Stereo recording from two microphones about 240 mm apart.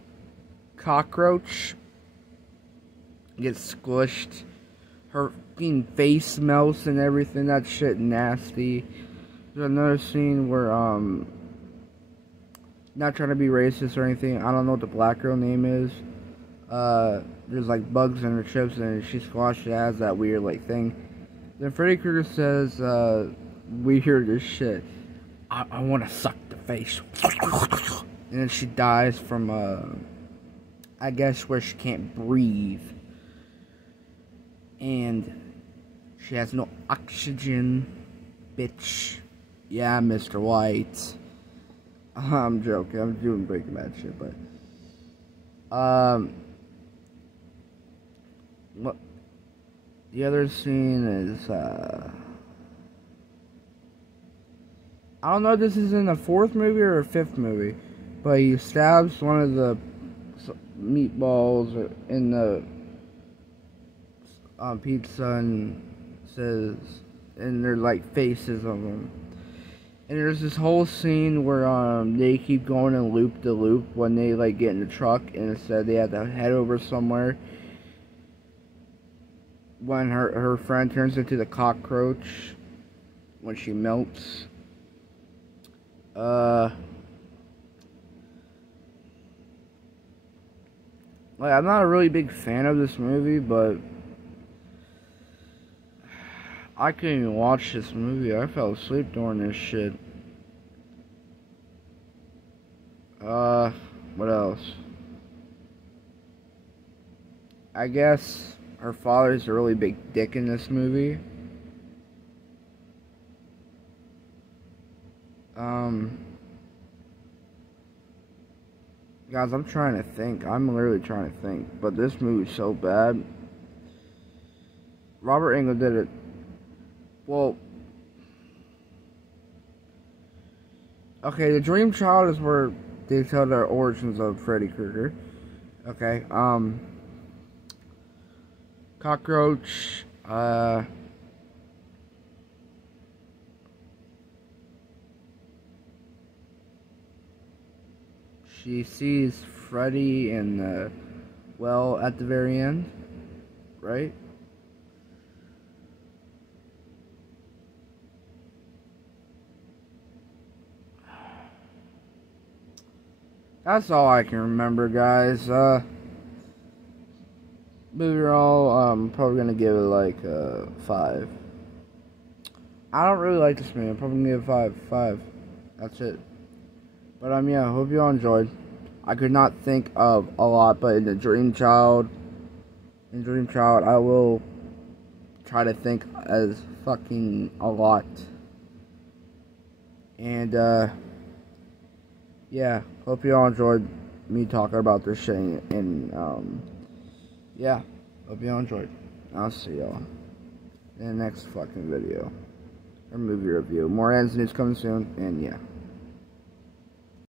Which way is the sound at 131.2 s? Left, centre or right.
Centre.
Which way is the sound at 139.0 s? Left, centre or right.
Centre.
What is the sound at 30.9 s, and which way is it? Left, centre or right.
Speech, centre.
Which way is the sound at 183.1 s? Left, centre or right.
Centre.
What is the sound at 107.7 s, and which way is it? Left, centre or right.
Speech, centre.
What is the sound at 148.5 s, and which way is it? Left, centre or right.
Speech, centre.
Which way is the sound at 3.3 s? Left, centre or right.
Centre.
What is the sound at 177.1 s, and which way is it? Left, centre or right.
Speech, centre.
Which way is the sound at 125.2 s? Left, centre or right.
Centre.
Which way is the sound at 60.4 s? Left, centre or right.
Centre.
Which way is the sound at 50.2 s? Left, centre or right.
Centre.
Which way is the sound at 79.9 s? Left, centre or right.
Centre.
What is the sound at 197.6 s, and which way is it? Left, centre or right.
Speech, right.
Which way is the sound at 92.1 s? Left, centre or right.
Centre.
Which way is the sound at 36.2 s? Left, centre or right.
Centre.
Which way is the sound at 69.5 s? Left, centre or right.
Centre.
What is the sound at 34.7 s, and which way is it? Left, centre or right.
Speech, centre.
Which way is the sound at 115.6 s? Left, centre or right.
Centre.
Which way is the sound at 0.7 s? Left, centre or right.
Centre.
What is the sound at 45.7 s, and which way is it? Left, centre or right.
Speech, centre.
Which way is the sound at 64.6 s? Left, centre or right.
Centre.